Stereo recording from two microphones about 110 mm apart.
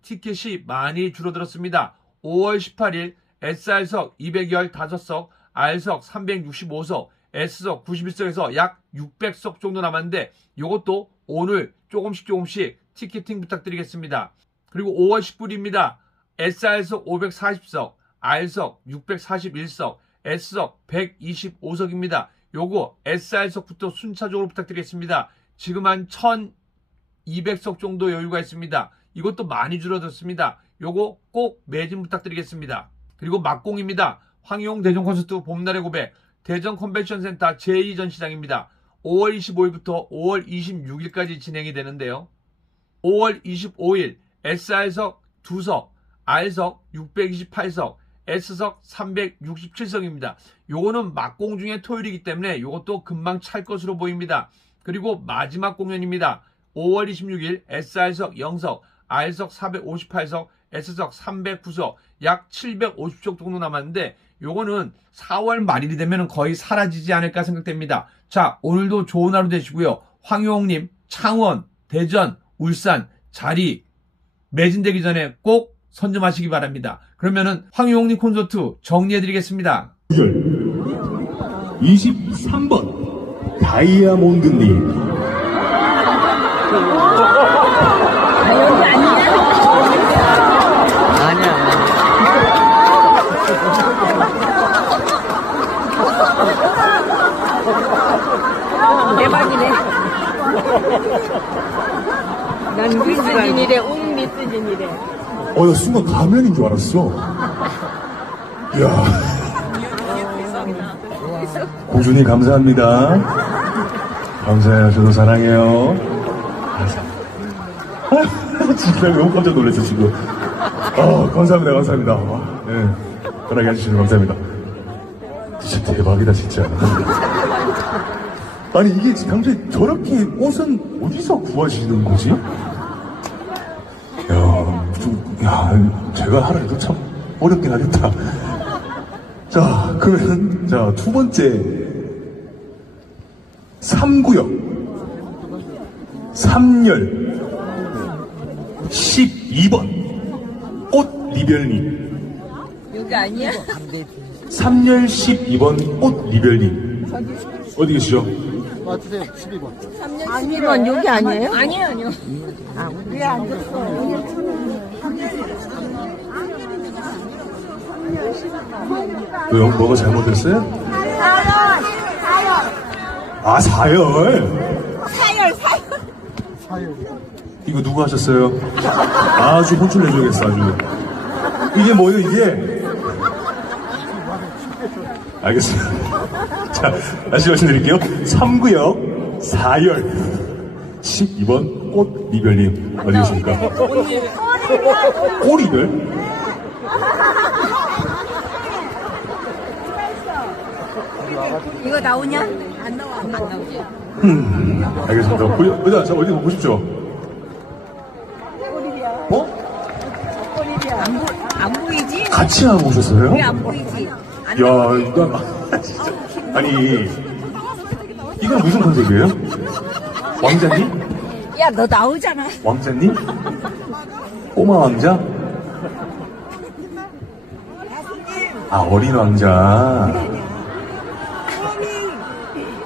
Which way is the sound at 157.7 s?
35° right (ahead or behind).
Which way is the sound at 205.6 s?
35° right (ahead or behind).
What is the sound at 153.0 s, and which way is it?
A woman's voice, 40° left (ahead or behind).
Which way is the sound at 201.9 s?
25° left (ahead or behind).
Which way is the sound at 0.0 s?
Centre (ahead or behind).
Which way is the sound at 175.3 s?
60° right (ahead or behind).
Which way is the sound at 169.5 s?
35° right (ahead or behind).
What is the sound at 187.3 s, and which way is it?
A man's voice, 30° right (ahead or behind).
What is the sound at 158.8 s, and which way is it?
Speech, 5° right (ahead or behind).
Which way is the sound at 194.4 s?
25° right (ahead or behind).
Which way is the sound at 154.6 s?
35° right (ahead or behind).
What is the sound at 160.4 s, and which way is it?
Speech, 25° right (ahead or behind).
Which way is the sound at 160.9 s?
Centre (ahead or behind).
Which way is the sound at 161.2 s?
15° left (ahead or behind).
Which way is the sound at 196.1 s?
30° right (ahead or behind).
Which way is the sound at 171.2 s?
25° right (ahead or behind).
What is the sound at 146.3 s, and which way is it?
A man's voice, 30° right (ahead or behind).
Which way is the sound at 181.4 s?
35° right (ahead or behind).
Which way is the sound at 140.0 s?
40° right (ahead or behind).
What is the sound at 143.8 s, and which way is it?
A man's voice, 30° right (ahead or behind).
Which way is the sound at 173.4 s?
30° right (ahead or behind).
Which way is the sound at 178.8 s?
35° right (ahead or behind).